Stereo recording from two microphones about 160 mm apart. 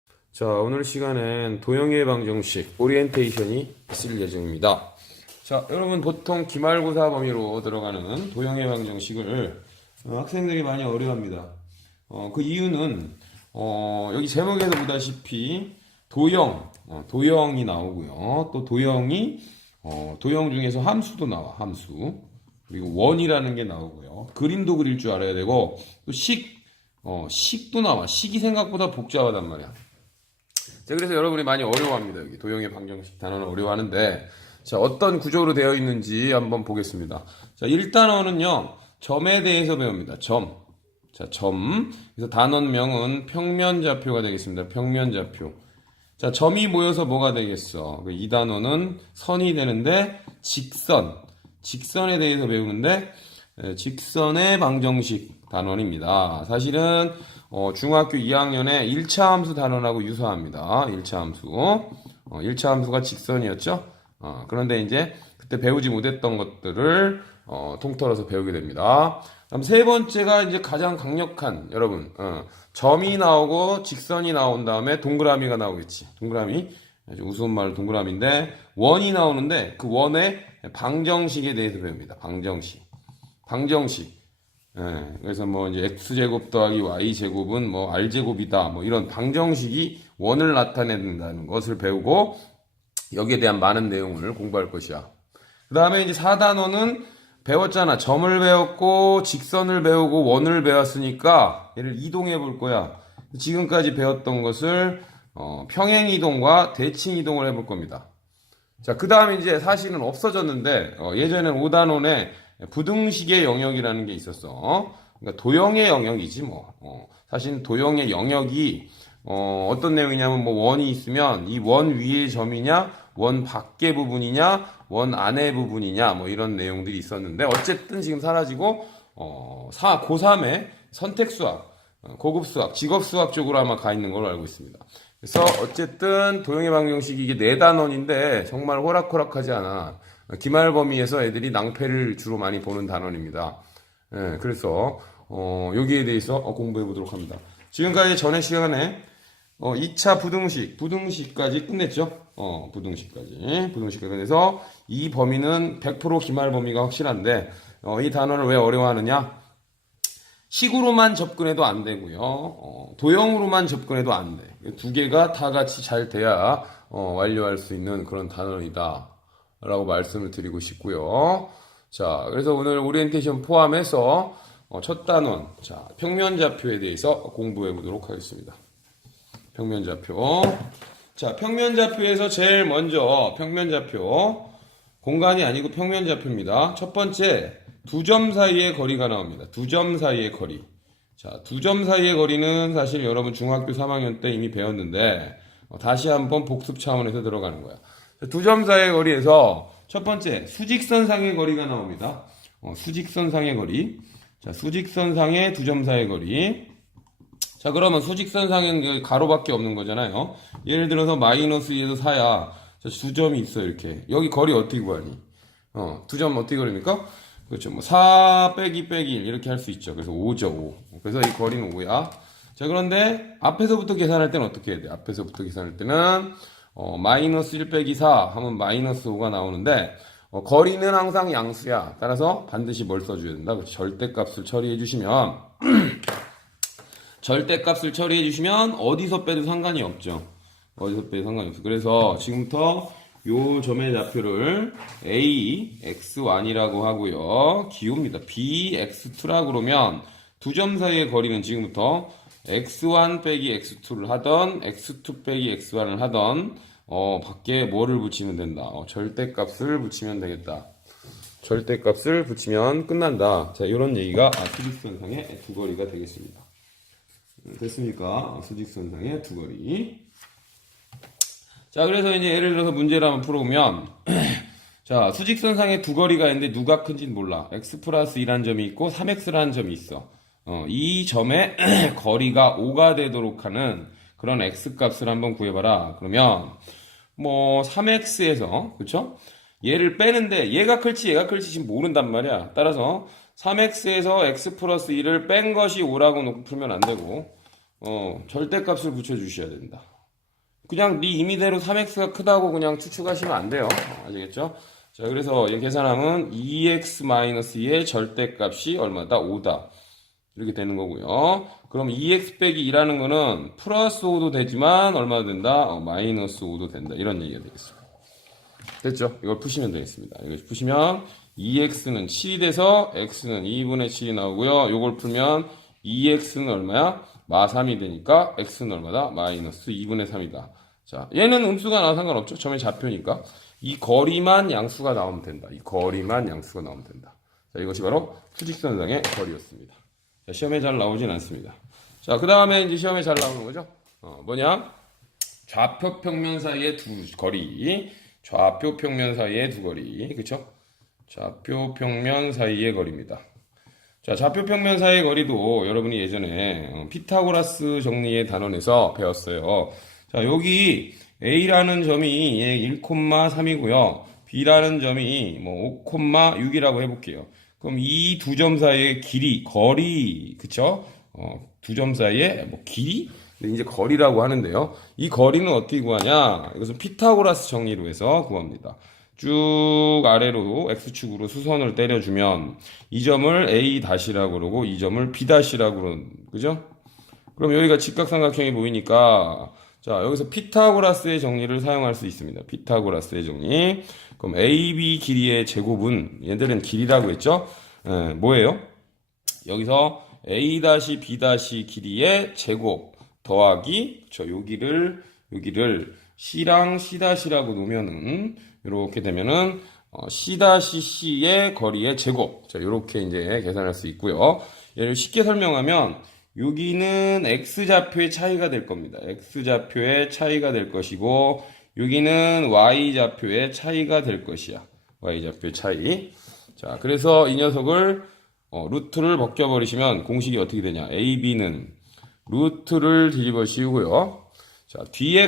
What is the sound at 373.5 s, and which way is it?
Speech, 15° left (ahead or behind).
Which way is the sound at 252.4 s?
40° left (ahead or behind).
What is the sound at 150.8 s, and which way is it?
Speech, 40° left (ahead or behind).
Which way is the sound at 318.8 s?
20° left (ahead or behind).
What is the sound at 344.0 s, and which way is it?
Speech, 30° left (ahead or behind).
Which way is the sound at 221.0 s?
20° left (ahead or behind).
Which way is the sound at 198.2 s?
10° left (ahead or behind).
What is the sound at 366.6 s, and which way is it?
Speech, 50° left (ahead or behind).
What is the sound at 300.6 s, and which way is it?
Speech, 45° left (ahead or behind).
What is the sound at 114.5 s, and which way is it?
Speech, 30° left (ahead or behind).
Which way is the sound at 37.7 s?
40° left (ahead or behind).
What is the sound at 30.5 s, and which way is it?
Speech, 15° left (ahead or behind).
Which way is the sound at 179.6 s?
35° left (ahead or behind).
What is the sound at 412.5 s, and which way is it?
A man's voice, 25° left (ahead or behind).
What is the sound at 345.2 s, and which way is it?
A man's voice, 75° left (ahead or behind).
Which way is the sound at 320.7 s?
35° left (ahead or behind).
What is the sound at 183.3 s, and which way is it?
A man's voice, 40° left (ahead or behind).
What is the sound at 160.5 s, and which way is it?
Speech, 25° left (ahead or behind).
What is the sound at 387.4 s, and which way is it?
Speech, 45° left (ahead or behind).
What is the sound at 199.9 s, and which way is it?
A man's voice, 50° left (ahead or behind).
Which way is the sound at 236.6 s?
30° left (ahead or behind).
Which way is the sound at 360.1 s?
55° left (ahead or behind).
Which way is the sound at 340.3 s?
50° left (ahead or behind).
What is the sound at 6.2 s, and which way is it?
A man's voice, 20° left (ahead or behind).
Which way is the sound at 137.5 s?
20° left (ahead or behind).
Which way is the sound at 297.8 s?
45° left (ahead or behind).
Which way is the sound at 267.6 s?
55° left (ahead or behind).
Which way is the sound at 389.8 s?
40° left (ahead or behind).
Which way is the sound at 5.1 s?
70° left (ahead or behind).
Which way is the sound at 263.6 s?
45° left (ahead or behind).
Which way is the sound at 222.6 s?
40° left (ahead or behind).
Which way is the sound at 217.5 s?
40° left (ahead or behind).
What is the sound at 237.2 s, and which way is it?
Speech, 40° left (ahead or behind).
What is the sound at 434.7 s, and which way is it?
Speech, 40° left (ahead or behind).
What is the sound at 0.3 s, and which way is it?
Speech, 15° left (ahead or behind).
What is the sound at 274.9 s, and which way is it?
Speech, 50° left (ahead or behind).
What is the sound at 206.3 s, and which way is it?
A man's voice, 45° left (ahead or behind).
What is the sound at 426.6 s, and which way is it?
A man's voice, 30° left (ahead or behind).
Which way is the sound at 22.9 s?
40° left (ahead or behind).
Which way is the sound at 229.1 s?
30° left (ahead or behind).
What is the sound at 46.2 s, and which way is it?
A man's voice, 35° left (ahead or behind).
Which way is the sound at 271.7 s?
45° left (ahead or behind).